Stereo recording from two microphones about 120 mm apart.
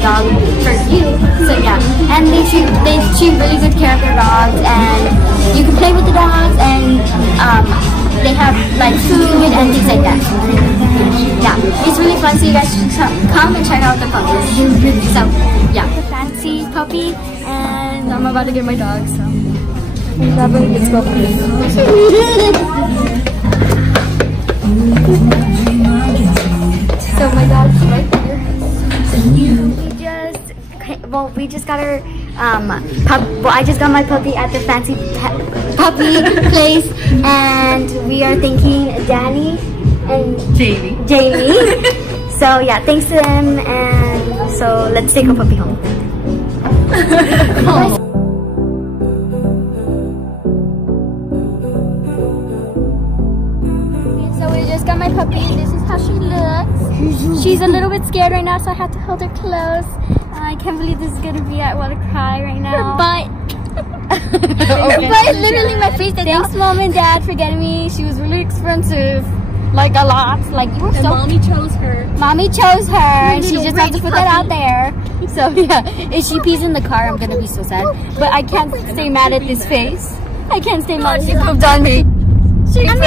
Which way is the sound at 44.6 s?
15° right (ahead or behind).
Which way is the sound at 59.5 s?
5° right (ahead or behind).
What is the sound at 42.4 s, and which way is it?
Speech, 20° right (ahead or behind).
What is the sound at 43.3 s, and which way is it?
Music, 20° right (ahead or behind).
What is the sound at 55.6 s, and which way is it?
Music, centre (ahead or behind).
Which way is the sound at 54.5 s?
Centre (ahead or behind).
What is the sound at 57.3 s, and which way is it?
A woman's voice, 10° right (ahead or behind).